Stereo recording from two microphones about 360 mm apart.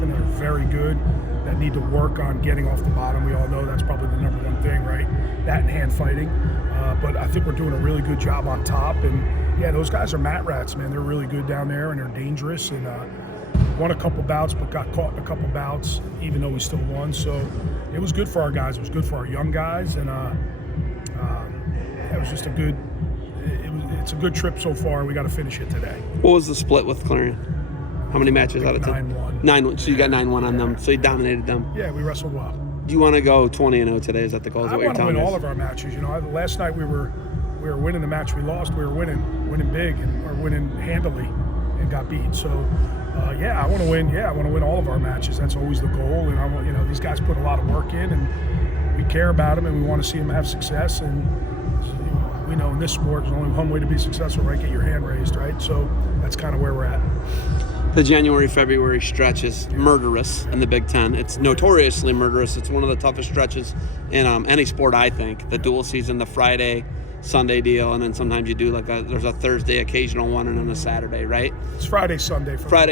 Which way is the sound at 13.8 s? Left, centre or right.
Centre.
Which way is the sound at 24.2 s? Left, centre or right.
Centre.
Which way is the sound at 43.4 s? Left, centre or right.
Centre.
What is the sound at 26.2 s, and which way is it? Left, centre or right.
A man's voice, centre.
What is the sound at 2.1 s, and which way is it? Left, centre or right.
Speech, centre.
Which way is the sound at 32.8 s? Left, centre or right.
Centre.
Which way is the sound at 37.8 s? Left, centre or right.
Centre.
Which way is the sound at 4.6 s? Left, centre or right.
Centre.